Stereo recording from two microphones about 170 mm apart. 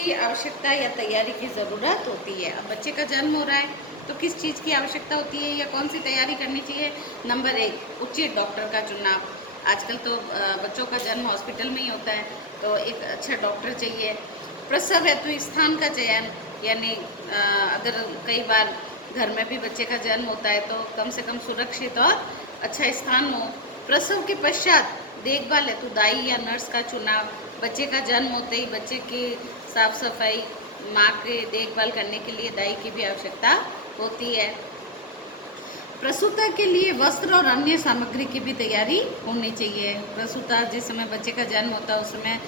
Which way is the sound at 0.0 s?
50° left (ahead or behind).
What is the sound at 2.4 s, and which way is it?
A woman's voice, 60° left (ahead or behind).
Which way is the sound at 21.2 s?
55° left (ahead or behind).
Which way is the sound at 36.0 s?
50° left (ahead or behind).